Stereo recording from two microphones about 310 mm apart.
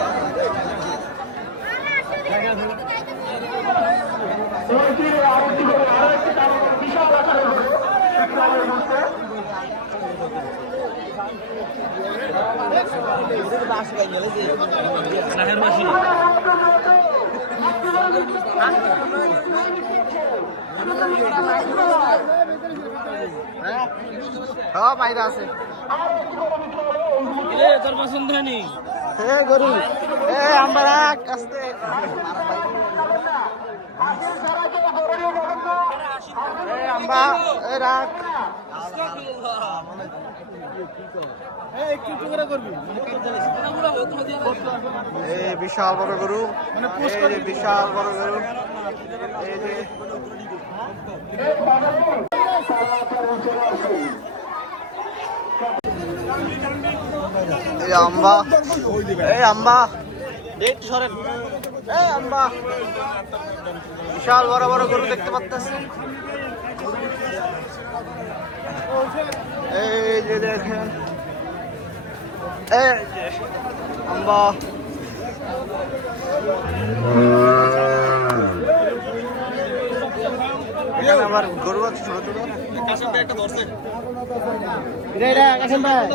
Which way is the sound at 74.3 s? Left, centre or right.
Centre.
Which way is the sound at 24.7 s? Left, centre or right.
Centre.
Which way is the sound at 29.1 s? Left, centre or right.
Centre.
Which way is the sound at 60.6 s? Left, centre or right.
Centre.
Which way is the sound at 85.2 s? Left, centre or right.
Right.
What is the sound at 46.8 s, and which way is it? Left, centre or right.
Speech, right.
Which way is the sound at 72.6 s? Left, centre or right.
Centre.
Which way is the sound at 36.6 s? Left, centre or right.
Centre.